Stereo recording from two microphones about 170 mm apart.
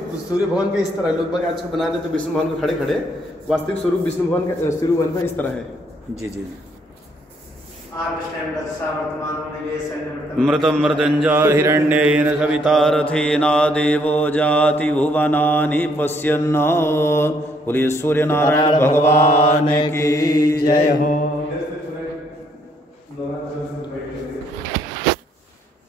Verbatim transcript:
तो सूर्य भगवान का इस तरह लोग बाग आज बना देते विष्णु भगवान को खड़े खड़े, वास्तविक स्वरूप विष्णु भगवान का सूर्य भगवान का इस तरह है। जी जी मृतं मृतंजा हिरण्येन सवितारथेना देवो जाति भुवनानि पश्यन्। बोलिए सूर्य नारायण भगवान की जय हो।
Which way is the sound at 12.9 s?
5° left (ahead or behind).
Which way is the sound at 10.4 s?
Centre (ahead or behind).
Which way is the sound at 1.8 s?
Centre (ahead or behind).